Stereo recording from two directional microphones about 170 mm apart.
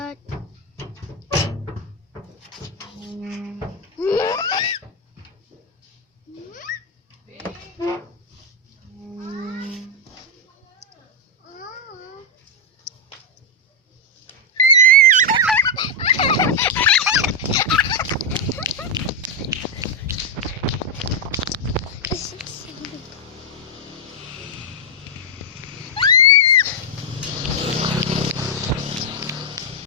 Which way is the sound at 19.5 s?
15° right (ahead or behind).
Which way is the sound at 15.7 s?
30° left (ahead or behind).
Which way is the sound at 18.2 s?
10° left (ahead or behind).